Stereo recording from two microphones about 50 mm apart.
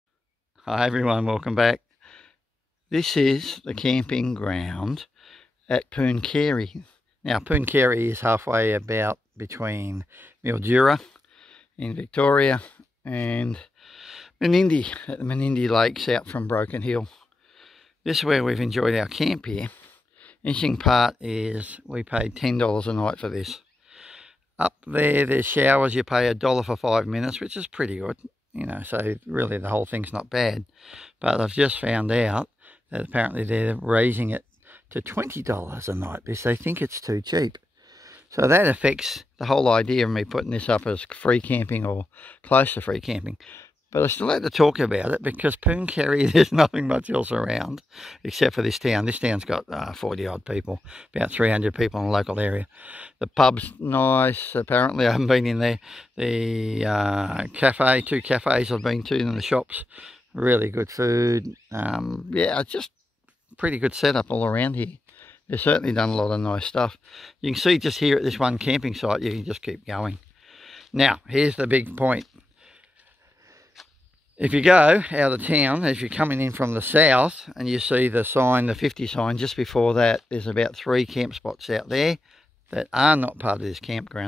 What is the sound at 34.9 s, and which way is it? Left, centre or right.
Speech, right.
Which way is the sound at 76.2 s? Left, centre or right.
Right.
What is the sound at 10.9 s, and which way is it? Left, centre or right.
Speech, centre.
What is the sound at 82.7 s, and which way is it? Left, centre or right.
Speech, centre.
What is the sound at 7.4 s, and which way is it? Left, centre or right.
Speech, right.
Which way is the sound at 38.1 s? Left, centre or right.
Right.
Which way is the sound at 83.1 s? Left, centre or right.
Right.